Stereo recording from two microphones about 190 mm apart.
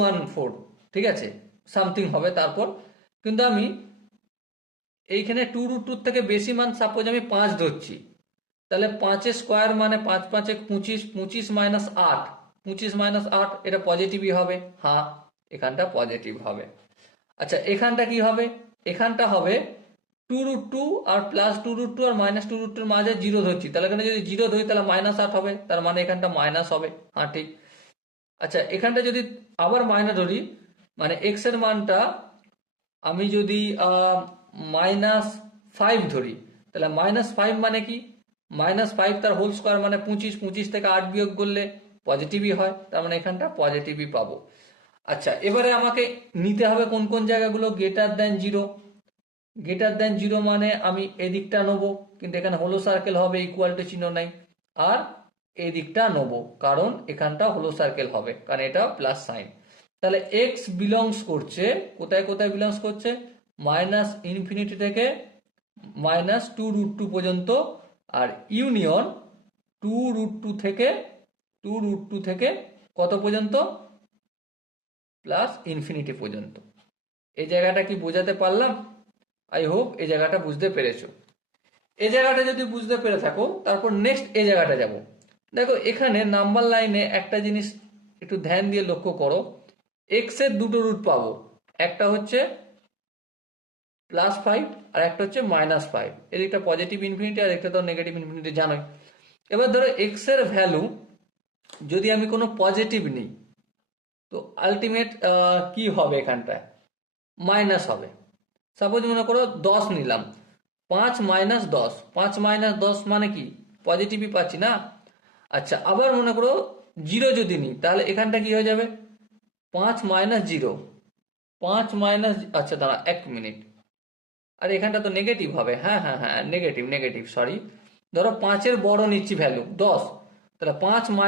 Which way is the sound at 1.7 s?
55° right (ahead or behind).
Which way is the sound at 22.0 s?
55° right (ahead or behind).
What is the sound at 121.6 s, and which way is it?
Speech, 35° right (ahead or behind).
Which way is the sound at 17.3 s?
50° right (ahead or behind).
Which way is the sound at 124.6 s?
50° right (ahead or behind).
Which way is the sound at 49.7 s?
50° right (ahead or behind).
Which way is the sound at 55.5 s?
50° right (ahead or behind).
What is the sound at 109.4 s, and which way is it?
Speech, 50° right (ahead or behind).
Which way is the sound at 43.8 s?
55° right (ahead or behind).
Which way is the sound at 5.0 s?
55° right (ahead or behind).